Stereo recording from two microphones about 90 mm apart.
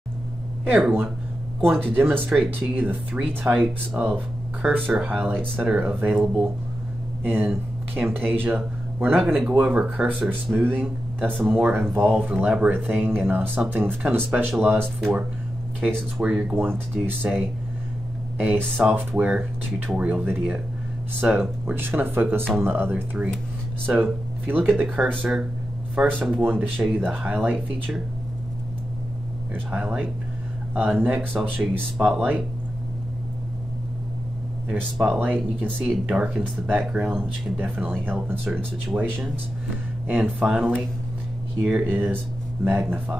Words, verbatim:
Hey everyone, I'm going to demonstrate to you the three types of cursor highlights that are available in Camtasia. We're not going to go over cursor smoothing. That's a more involved, elaborate thing, and uh, something that's kind of specialized for cases where you're going to do, say, a software tutorial video. So we're just going to focus on the other three. So if you look at the cursor, first I'm going to show you the highlight feature. There's highlight. Uh, next I'll show you spotlight. There's spotlight. You can see it darkens the background, which can definitely help in certain situations. And finally, here is magnify.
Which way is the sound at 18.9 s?
15° right (ahead or behind).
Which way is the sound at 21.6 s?
25° right (ahead or behind).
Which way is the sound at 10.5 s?
20° right (ahead or behind).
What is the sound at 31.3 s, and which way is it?
Speech, 10° right (ahead or behind).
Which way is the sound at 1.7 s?
5° left (ahead or behind).